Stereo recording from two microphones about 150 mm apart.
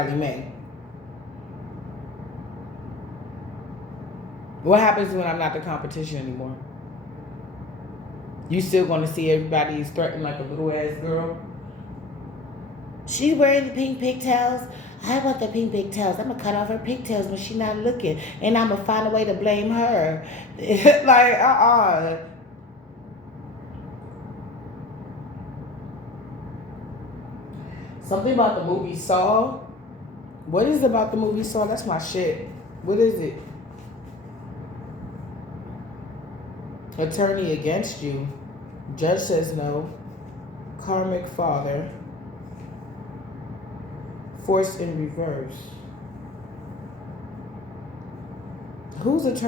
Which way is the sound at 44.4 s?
60° left (ahead or behind).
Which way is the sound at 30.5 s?
60° left (ahead or behind).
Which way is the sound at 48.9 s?
60° left (ahead or behind).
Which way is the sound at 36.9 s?
60° left (ahead or behind).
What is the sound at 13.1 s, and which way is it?
Speech, 55° left (ahead or behind).